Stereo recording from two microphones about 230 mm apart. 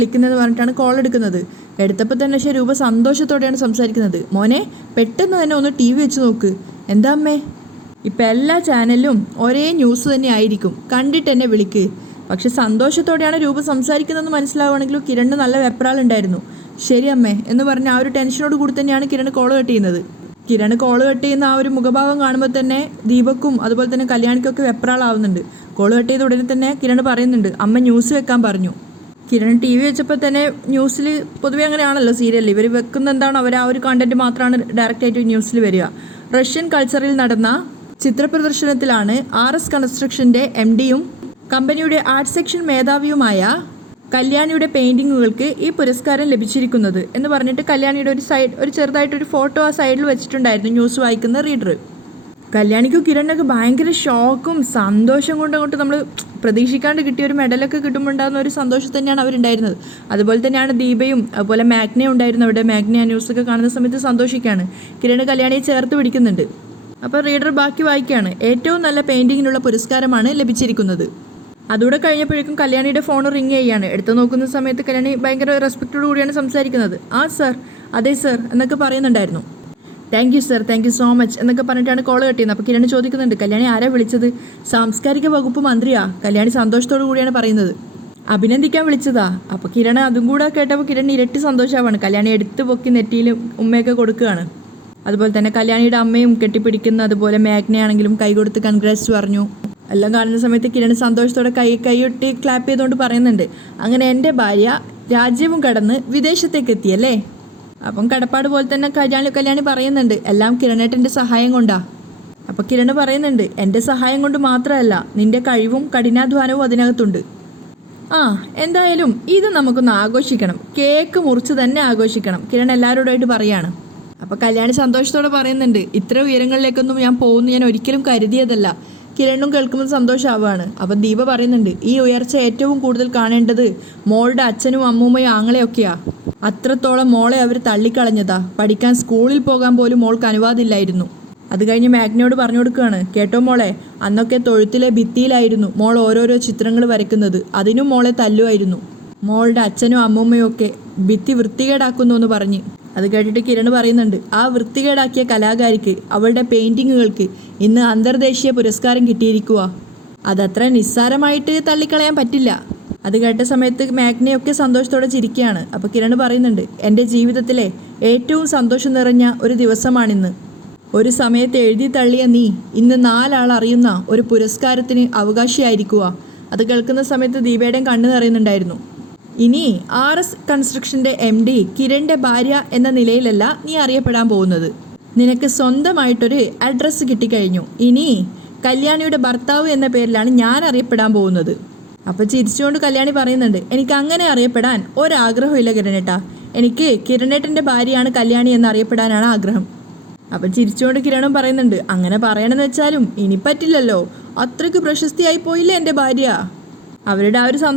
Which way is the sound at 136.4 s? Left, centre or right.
Right.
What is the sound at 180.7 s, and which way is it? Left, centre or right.
A woman's voice, right.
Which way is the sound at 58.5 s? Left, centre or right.
Right.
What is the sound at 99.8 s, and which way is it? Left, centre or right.
Speech, right.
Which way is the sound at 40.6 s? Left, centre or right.
Right.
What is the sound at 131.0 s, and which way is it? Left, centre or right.
Speech, right.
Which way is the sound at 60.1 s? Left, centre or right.
Centre.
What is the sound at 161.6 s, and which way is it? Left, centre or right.
A woman's voice, right.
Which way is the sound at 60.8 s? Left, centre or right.
Right.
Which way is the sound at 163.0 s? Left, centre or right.
Right.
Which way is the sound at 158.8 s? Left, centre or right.
Right.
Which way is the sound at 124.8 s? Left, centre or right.
Right.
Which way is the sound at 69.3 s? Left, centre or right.
Right.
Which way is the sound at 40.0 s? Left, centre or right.
Right.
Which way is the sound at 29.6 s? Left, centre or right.
Right.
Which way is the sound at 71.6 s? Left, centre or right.
Right.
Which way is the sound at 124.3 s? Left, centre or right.
Right.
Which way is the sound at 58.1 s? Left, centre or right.
Right.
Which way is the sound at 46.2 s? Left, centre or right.
Right.